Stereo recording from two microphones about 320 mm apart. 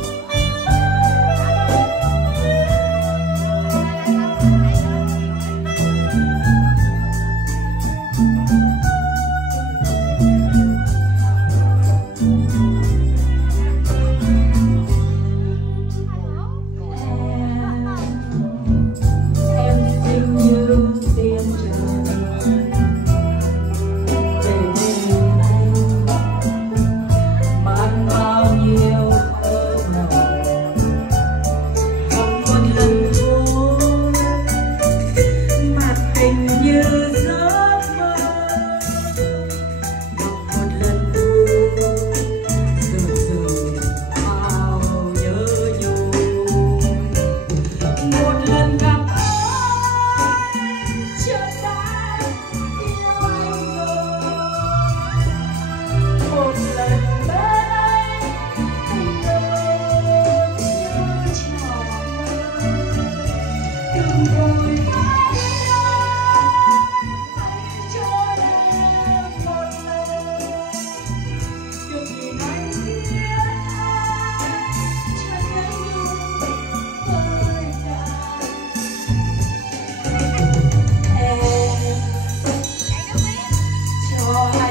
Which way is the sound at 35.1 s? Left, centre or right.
Left.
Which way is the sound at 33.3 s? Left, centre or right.
Left.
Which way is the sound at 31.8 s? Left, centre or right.
Left.